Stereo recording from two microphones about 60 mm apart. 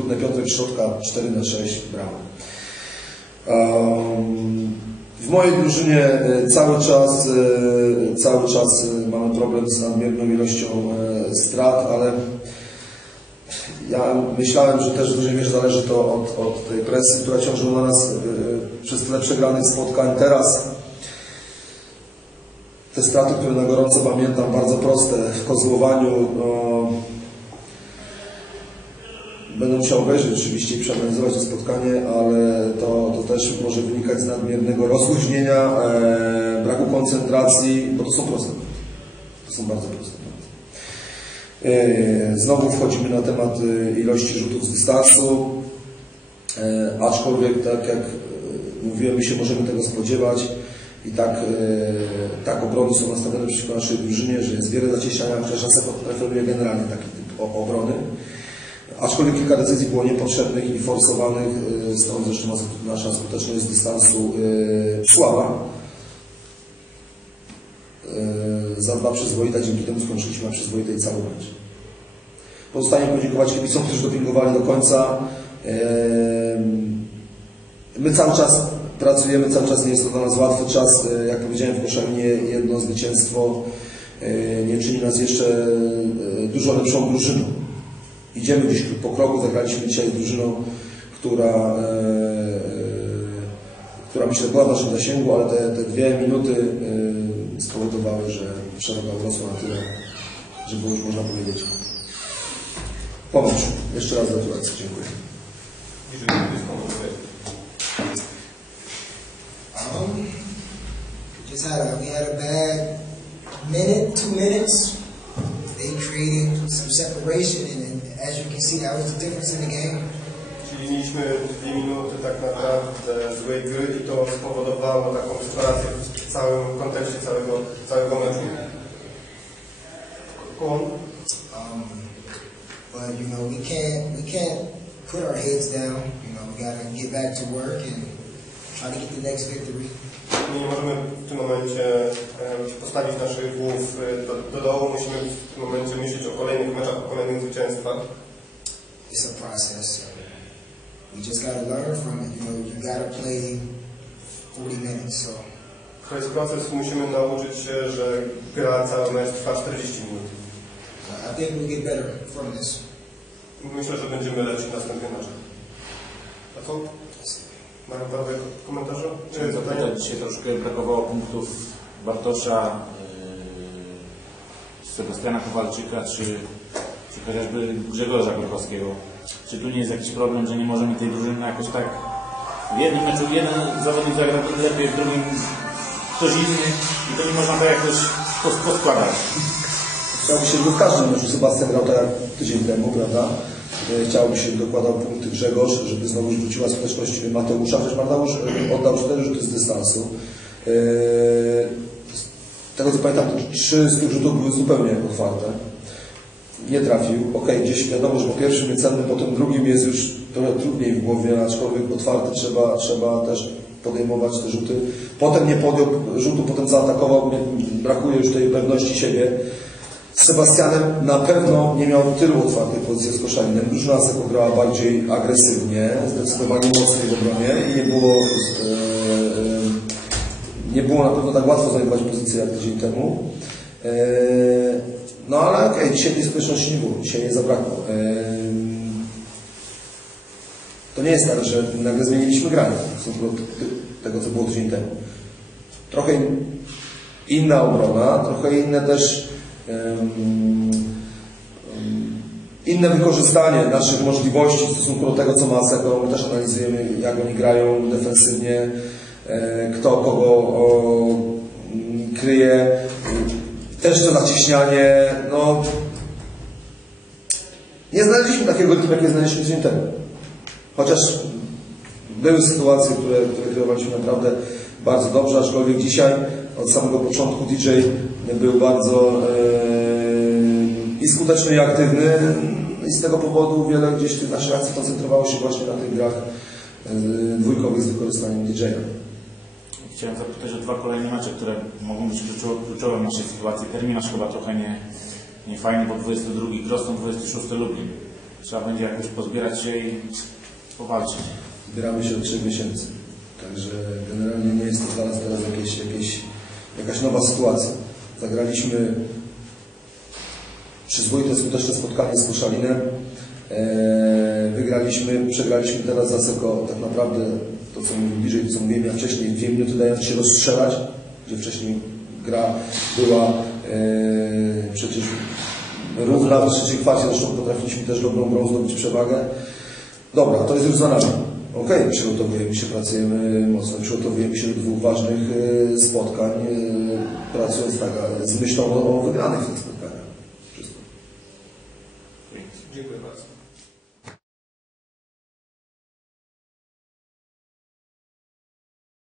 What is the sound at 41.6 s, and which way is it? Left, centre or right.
A man's voice, centre.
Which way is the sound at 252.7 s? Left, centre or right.
Centre.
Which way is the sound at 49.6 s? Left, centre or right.
Centre.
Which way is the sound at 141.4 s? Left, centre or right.
Left.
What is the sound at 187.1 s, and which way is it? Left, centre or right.
Speech, right.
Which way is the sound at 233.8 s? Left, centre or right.
Centre.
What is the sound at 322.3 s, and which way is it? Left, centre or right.
A man's voice, centre.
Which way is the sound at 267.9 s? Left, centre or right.
Centre.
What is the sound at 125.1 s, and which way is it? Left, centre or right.
Speech, left.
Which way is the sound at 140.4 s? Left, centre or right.
Left.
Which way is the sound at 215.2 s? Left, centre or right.
Centre.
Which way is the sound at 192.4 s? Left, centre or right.
Right.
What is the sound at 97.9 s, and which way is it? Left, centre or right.
A man's voice, centre.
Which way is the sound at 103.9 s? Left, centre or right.
Centre.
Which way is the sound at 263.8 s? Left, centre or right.
Centre.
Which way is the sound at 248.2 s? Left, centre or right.
Centre.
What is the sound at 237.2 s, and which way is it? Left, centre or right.
A man's voice, centre.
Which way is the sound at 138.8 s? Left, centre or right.
Centre.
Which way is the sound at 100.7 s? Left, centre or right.
Left.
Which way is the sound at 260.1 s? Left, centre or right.
Centre.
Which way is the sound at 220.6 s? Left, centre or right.
Centre.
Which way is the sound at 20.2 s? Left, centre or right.
Centre.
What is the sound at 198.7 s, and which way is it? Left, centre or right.
A man's voice, centre.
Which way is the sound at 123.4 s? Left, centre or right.
Left.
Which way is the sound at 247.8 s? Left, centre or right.
Centre.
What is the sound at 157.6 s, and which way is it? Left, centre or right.
Speech, left.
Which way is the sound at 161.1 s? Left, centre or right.
Centre.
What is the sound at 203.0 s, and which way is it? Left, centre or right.
A man's voice, centre.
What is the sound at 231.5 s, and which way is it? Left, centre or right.
A man's voice, right.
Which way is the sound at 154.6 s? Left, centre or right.
Centre.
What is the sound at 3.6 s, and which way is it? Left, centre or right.
Mantra, centre.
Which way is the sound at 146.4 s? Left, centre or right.
Left.